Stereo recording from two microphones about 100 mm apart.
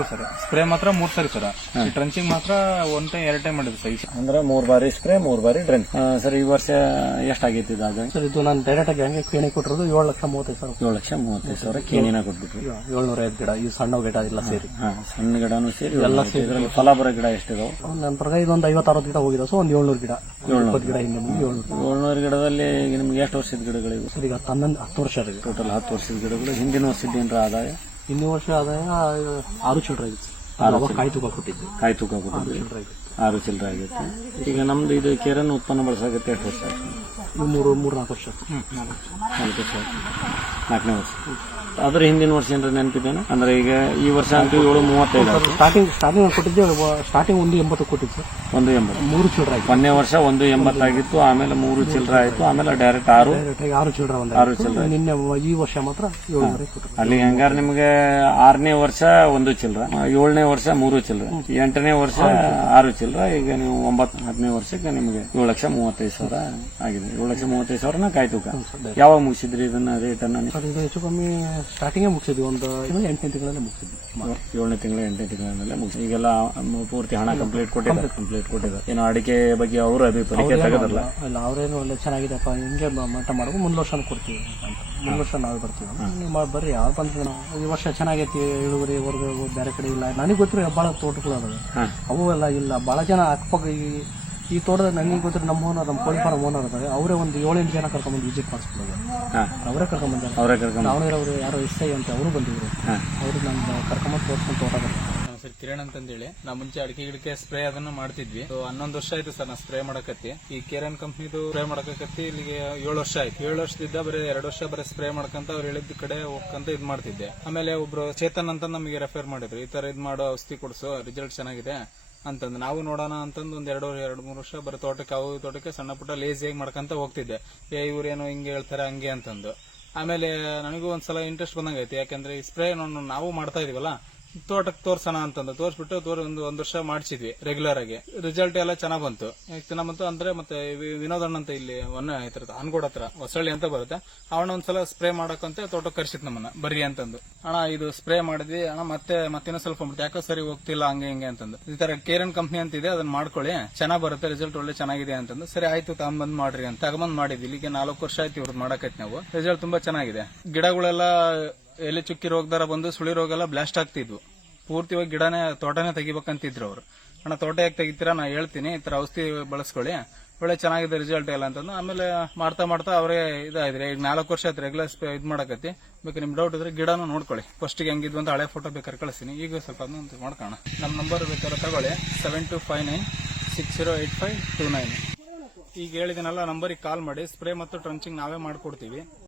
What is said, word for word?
Sir spray ಮಾತ್ರ ಮೂರ್ ಸರಿ ಸರ್, ಟ್ರಂಚಿಂಗ್ ಮಾತ್ರ ಒನ್ ಟೈಮ್ ಎರಡ್ ಟೈಮ್ ಮಾಡಿದ್ವಿ ಸರ್. ಅಂದ್ರೆ ಮೂರ್ ಬಾರಿ ಸ್ಪ್ರೇ ಮೂರ್ ಬಾರಿ ಡ್ರೆಂಚ್. ಸರ್ ಈ ವರ್ಷ ಎಷ್ಟಾಗೈತಿ ಅದು? ಸರ್ ಇದು ನಾನು ಡೈರೆಕ್ಟ್ ಆಗಿ ಹಂಗೆ ಕೇಣಿ ಕೊಟ್ಟಿರೋದು ಏಳು ಲಕ್ಷ ಮೂವತ್ತೈದು ಸಾವಿರ ಏಳು ಲಕ್ಷ ಮೂವತ್ತೈದು ಸಾವಿರ ಕೇಣಿನ ಕೊಟ್ಬಿಟ್ರಿ. ಏಳ್ನೂರ ಐದು ಗಿಡ, ಈ ಸಣ್ಣ ಗಿಡ ಎಲ್ಲ ಸೇರಿ ಸಣ್ಣ ಗಿಡನು ಸೇರಿ ಎಲ್ಲ ಸೇರಿ ಫಲ ಬರೋ ಗಿಡ ಎಷ್ಟಿದಾವೆ? ನನ್ನ ಪ್ರಕಾರ ಇದೊಂದು ಐವತ್ತು ಅರವತ್ತು ಗಿಡ ಹೋಗಿದಾವೆ. ಸೊ ಒಂದು ಏಳ್ನೂರು ಗಿಡ ಏಳ್ನೂರು ಗಿಡ ಹಿಂದೆ ಏಳ್ನೂರು ಏಳ್ನೂರು ಗಿಡದಲ್ಲಿ ನಿಮ್ಗೆ ಎಷ್ಟು ವರ್ಷದ ಗಿಡಗಳಿವೆ ಸರ್? ಈಗ ಹನ್ನೊಂದು ಹತ್ತು ವರ್ಷ ಟೋಟಲ್ ಹತ್ತು ವರ್ಷದ ಗಿಡಗಳು. ಹಿಂದಿನ ವರ್ಷದ ಏನಾರ ಆದಾಯ? ಹಿಂದಿನ ವರ್ಷ ಆದಾಯ ಆರು ಚಿಲ್ಲರೆ ಆಗಿತ್ತು. ಕಾಯಿ ತೂಕ ಕೊಟ್ಟಿದ್ದು ಕಾಯಿ ತೂಕ ಕೊಟ್ಟಿದ್ದು ಆರು ಚಿಲ್ಲರೆ ಆಗಿತ್ತು. ಈಗ ನಮ್ದು ಇದು ಕೇರನ್ನು ಉತ್ಪನ್ನ ಬಳಸಾಗುತ್ತೆ ಎಷ್ಟು ವರ್ಷ ಆಯ್ತು? ಮೂರು ಮೂರು ನಾಲ್ಕು ವರ್ಷ ನಾಲ್ಕು ವರ್ಷ ನಾಲ್ಕನೇ ವರ್ಷ. ಅದ್ರ ಹಿಂದಿನ ವರ್ಷ ಏನಾರ ನೆನಪಿದ್ದೇನೆ? ಅಂದ್ರೆ ಈಗ ಈ ವರ್ಷ ಅಂತೂ ಏಳು ಮೂವತ್ತೈದು ಸ್ಟಾರ್ಟಿಂಗ್ ಸ್ಟಾರ್ಟಿಂಗ್ ಕೊಟ್ಟಿದ್ದೆ. ಸ್ಟಾರ್ಟಿಂಗ್ ಒಂದು ಎಂಬತ್ತು ಕೊಟ್ಟಿದ್ದು ಸರ್. ಒಂದು ಎಂಬತ್ತು ಮೂರು ಚಿಲ್ಲರೆ ಆಯ್ತು. ಒಂದೇ ವರ್ಷ ಒಂದು ಎಂಬತ್ತಾಗಿತ್ತು, ಆಮೇಲೆ ಮೂರು ಚಿಲ್ಲರೆ ಆಯ್ತು, ಆಮೇಲೆ ಡೈರೆಕ್ಟ್ ಆರು ಆರು ಚಿಲ್ಲರೆ ಒಂದು ಆರು ಚಿಲ್ಲರೆ. ನಿನ್ನೆ ಈ ವರ್ಷ ಮಾತ್ರ ಏಳುವರೆ ಕೊಟ್ಟು. ಅಲ್ಲಿ ಹಂಗಾರೆ ನಿಮ್ಗೆ ಆರನೇ ವರ್ಷ ಒಂದು ಚಿಲ್ಲರೆ, ಏಳನೇ ವರ್ಷ ಮೂರು ಚಿಲ್ಲರೆ, ಎಂಟನೇ ವರ್ಷ ಆರು ಚಿಲ್ಲರೆ. ಈಗ ನೀವು ಒಂಬತ್ತು ಹತ್ತನೇ ವರ್ಷಕ್ಕೆ ನಿಮ್ಗೆ ಏಳು ಲಕ್ಷ ಮೂವತ್ತೈದು ಸಾವಿರ ಆಗಿದೆ. ಏಳು ಲಕ್ಷ ಮೂವತ್ತೈದು ಸಾವಿರನ ಕಾಯಿ ತೂಕ. ಯಾವಾಗ ಮುಗಿಸಿದ್ರಿ ಇದನ್ನ ರೇಟ್ ಅನ್ನ? ಇದು ಹೆಚ್ಚು ಕಮ್ಮಿ ಸ್ಟಾರ್ಟಿಂಗ್ ಮುಗಿಸಿದ್ವಿ, ಒಂದು ಎಂಟನೇ ತಿಂಗಳಲ್ಲೇ ಮುಗಿಸಿದ್ವಿ. ಏಳನೇ ತಿಂಗಳ ಎಂಟನೇ ತಿಂಗಳಲ್ಲೇ ಮುಗಿಸಿ. ಈಗೆಲ್ಲ ಪೂರ್ತಿ ಹಣ ಕಂಪ್ಲೀಟ್ ಕೊಟ್ಟಿದ್ದಾರೆ ಕಂಪ್ಲೀಟ್ ಕೊಟ್ಟಿದ್ದಾರೆ. ಏನೋ ಅಡಿಕೆ ಬಗ್ಗೆ ಅವರು ಅಭಿಪ್ರಾಯ ತೆಗೆದಲ್ಲ? ಇಲ್ಲ, ಅವರೇನು ಒಳ್ಳೆ ಚೆನ್ನಾಗಿದೆಪ್ಪ, ಹಿಂಗೆ ಮಟ್ಟ ಮಾಡಬೇಕು, ಮುಂದ್ ವರ್ಷ ಕೊಡ್ತೀವಿ ಅಂತ. ಮುಂದ್ ವರ್ಷ ನಾವೇ ಬರ್ತೀವಿ, ಬರ್ರಿ ಯಾರು ಬಂದ್ರೆ. ಈ ವರ್ಷ ಚೆನ್ನಾಗೈತಿ ಇಳುವರಿ, ಹೊರಗೆ ಬೇರೆ ಕಡೆ ಇಲ್ಲ. ನನಗೆ ಗೊತ್ತಿರೋ ಬಹಳ ತೋಟಗಳು ಅದಾವೆ, ಅವು ಎಲ್ಲ ಇಲ್ಲ. ಬಹಳ ಜನ ಅಕ್ಕಪಕ್ಕ ಈ ತೋಟದ ನನಗೆ ಗೊತ್ತಿರೋ ನಮ್ಮ ಓನರ್, ನಮ್ಮ ಕೋಳಿ ಫಾರ್ಮ್ ಓನರ್ ಇದ್ದಾರೆ, ಅವರೇ ಒಂದು ಏಳೆಂಟು ಜನ ಕರ್ಕೊಂಡ್ಬಂದು ವಿಸಿಟ್ ಮಾಡಿಸ್ಬಿಡೋದು. ಅವರೇ ಕರ್ಕೊಂಡ್ಬಂದಾರೆ. ಅವರೇ ಕರ್ಕೊಂಡು ಅವರು ಯಾರೋ ಎಸ್ ಐ ಅಂತ ಅವರು ಬಂದಿದ್ರು, ಅವ್ರಿಗೆ ನಾನು ಕರ್ಕೊಂಬಂದು ತೋರಿಸ್ಕೊಂಡು ತೋಟ ಬರ್ತಾರೆ. ಸರ್ ಕಿರಣ್ ಅಂತಂದೇಳಿ ನಾವು ಮುಂಚೆ ಅಡಿಕೆ ಗಿಡಕ್ಕೆ ಸ್ಪ್ರೇ ಅದನ್ನ ಮಾಡ್ತಿದ್ವಿ. ಹನ್ನೊಂದು ವರ್ಷ ಆಯ್ತು ಸರ್ ನಾ ಸ್ಪ್ರೇ ಮಾಡಕತ್ತಿ. ಈ ಕೇರನ್ ಕಂಪ್ನಿದು ಸ್ಪ್ರೇ ಮಾಡಕತ್ತಿ ಇಲ್ಲಿಗೆ ಏಳು ವರ್ಷ ಆಯ್ತು. ಏಳು ವರ್ಷದಿಂದ ಬರೀ ಎರಡು ವರ್ಷ ಬರೀ ಸ್ಪ್ರೇ ಮಾಡ್ಕಂತ ಅವ್ರು ಹೇಳಿದ ಕಡೆ ಹೋಗ್ಕಂತ ಇದ್ ಮಾಡ್ತಿದ್ದೆ. ಆಮೇಲೆ ಒಬ್ರು ಚೇತನ್ ಅಂತ ನಮಗೆ ರೆಫರ್ ಮಾಡಿದ್ರು, ಈ ತರ ಇದ್ ಮಾಡೋ ಔಷಧಿ ಕೊಡ್ಸು, ರಿಸಲ್ಟ್ ಚೆನ್ನಾಗಿದೆ ಅಂತಂದು. ನಾವು ನೋಡೋಣ ಅಂತಂದು ಒಂದ್ ಎರಡು ಎರಡು ಮೂರು ವರ್ಷ ಬರೀ ತೋಟಕ್ಕೆ ಅವು ತೋಟಕ್ಕೆ ಸಣ್ಣ ಪುಟ್ಟ ಲೇಜಿಯಾಗಿ ಮಾಡ್ಕಂತ ಹೋಗ್ತಿದ್ದೆ. ಏ ಇವ್ರೇನೋ ಹಿಂಗೆ ಹೇಳ್ತಾರೆ ಹಂಗೆ ಅಂತಂದು. ಆಮೇಲೆ ನನಗೂ ಒಂದ್ಸಲ ಇಂಟ್ರೆಸ್ಟ್ ಬಂದಂಗೈತಿ, ಯಾಕಂದ್ರೆ ಈ ಸ್ಪ್ರೇ ನಾವು ಮಾಡ್ತಾ ಇದೀವಲ್ಲ, ತೋಟಕ್ಕೆ ತೋರ್ಸೋಣ ಅಂತಂದು ತೋರಿಸ್ಬಿಟ್ಟು ತೋರ್ ಒಂದು ಒಂದ್ ವರ್ಷ ಮಾಡಿಸಿದ್ವಿ ರೆಗ್ಯುಲರ್ ಆಗಿ. ರಿಸಲ್ಟ್ ಎಲ್ಲ ಚೆನ್ನಾಗ್ ಬಂತು, ಚೆನ್ನಾಗ್ ಬಂತು. ಅಂದ್ರೆ ಮತ್ತೆ ವಿನೋದಣ್ಣ ಅಂತ ಇಲ್ಲಿ ಒನ್ನ ಇರ್ತದೆ ಅನ್ಗೋಡ್ ಹತ್ರ ಹೊಸಳ್ಳಿ ಅಂತ ಬರುತ್ತೆ, ಅವನ ಒಂದ್ಸಲ ಸ್ಪ್ರೇ ಮಾಡಕಂತ ತೋಟಕ್ಕೆ ಕರ್ಸಿತ್ ನಮ್ಮನ್ನ ಬರ್ರಿ ಅಂತಂದು. ಅಣ್ಣ ಇದು ಸ್ಪ್ರೇ ಮಾಡಿದ್ವಿ ಅಣ್ಣ, ಮತ್ತೆ ಮತ್ತೆ ಸ್ವಲ್ಪ ಮಾಡ್ತೀವಿ, ಯಾಕೋ ಸರಿ ಹೋಗ್ತಿಲ್ಲ ಹಂಗೆ ಹಿಂಗೆ ಅಂತಂದು. ಈ ತರ ಕೇರನ್ ಕಂಪ್ನಿ ಅಂತ ಇದೆ, ಅದನ್ನ ಮಾಡ್ಕೊಳ್ಳಿ ಚೆನ್ನಾಗ್ ಬರುತ್ತೆ, ರಿಸಲ್ಟ್ ಒಳ್ಳೆ ಚೆನ್ನಾಗಿದೆ ಅಂತಂದು. ಸರಿ ಆಯ್ತು ತಗೊಂಬಂದ್ ಮಾಡ್ರಿ ಅಂತ ತಗೊಂಬಂದ್ ಮಾಡಿದ್ವಿ. ಇಲ್ಲಿಗೆ ನಾಲ್ಕು ವರ್ಷ ಆಯ್ತು ಇವ್ರದ್ದು ಮಾಡಕೈತಿ ನಾವು. ರಿಸಲ್ಟ್ ತುಂಬಾ ಚೆನ್ನಾಗಿದೆ. ಗಿಡಗಳೆಲ್ಲ ಎಲೆ ಚುಕ್ಕಿ ರೋಗದಾರ ಬಂದು ಸುಳಿ ರೋಗ ಎಲ್ಲ ಬ್ಲಾಸ್ಟ್ ಆಗ್ತಿದ್ವು. ಪೂರ್ತಿವಾಗಿ ಗಿಡನೇ ತೋಟನೇ ತೆಗಿಬೇಕಂತಿದ್ರು ಅವ್ರು. ಅಣ್ಣ ತೋಟ ಯಾಕೆ ತೆಗಿತೀರಾ, ನಾ ಹೇಳ್ತೀನಿ ಈ ತರ ಔಷಧಿ ಬಳಸ್ಕೊಳ್ಳಿ, ಒಳ್ಳೆ ಚೆನ್ನಾಗಿದೆ ರಿಸಲ್ಟ್ ಎಲ್ಲ ಅಂತಂದು. ಆಮೇಲೆ ಮಾಡ್ತಾ ಮಾಡ್ತಾ ಅವರೇ ಇದಾಯ್ರಿ. ಈಗ ನಾಲ್ಕು ವರ್ಷ ಆಯ್ತು ರೆಗ್ಯುಲರ್ ಇದ್ ಮಾಡಕತ್ತಿ. ಬೇಕಾದ್ರೆ ನಿಮ್ ಡೌಟ್ ಇದ್ರೆ ಗಿಡನೂ ನೋಡ್ಕೊಳ್ಳಿ. ಫಸ್ಟ್ ಹೆಂಗಿದ್ವು ಅಂತ ಹಳೆ ಫೋಟೋ ಬೇಕಾದ್ರೆ ಕಳಿಸ್ತೀನಿ. ಈಗ ಸ್ವಲ್ಪ ಅದನ್ನ ಮಾಡ್ಕೋಣ. ನಮ್ಮ ನಂಬರ್ ಬೇಕಾದ್ರೆ ತಗೊಳ್ಳಿ, seven to five nine six zero eight five two nine. ಈಗ ಹೇಳಿದನಲ್ಲ ನಂಬರಿಗೆ ಕಾಲ್ ಮಾಡಿ. ಸ್ಪ್ರೇ ಮತ್ತು ಟ್ರಂಚಿಂಗ್ ನಾವೇ ಮಾಡ್ಕೊಡ್ತೀವಿ.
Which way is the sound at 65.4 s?
15° left (ahead or behind).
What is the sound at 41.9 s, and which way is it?
Speech, 10° left (ahead or behind).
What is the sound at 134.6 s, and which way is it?
Speech, 60° left (ahead or behind).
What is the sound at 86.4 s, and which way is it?
Speech, centre (ahead or behind).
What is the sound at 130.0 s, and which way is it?
Speech, 70° left (ahead or behind).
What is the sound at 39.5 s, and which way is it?
Speech, 10° left (ahead or behind).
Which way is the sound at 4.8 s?
20° left (ahead or behind).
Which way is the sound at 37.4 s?
15° left (ahead or behind).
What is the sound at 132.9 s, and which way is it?
A man's voice, centre (ahead or behind).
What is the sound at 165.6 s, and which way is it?
Speech, centre (ahead or behind).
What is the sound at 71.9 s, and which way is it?
Speech, centre (ahead or behind).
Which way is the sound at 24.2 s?
20° left (ahead or behind).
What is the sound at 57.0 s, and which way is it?
Speech, 5° left (ahead or behind).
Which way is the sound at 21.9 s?
15° left (ahead or behind).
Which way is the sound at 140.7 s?
65° left (ahead or behind).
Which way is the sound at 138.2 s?
60° left (ahead or behind).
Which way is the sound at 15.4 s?
10° left (ahead or behind).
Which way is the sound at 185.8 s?
Centre (ahead or behind).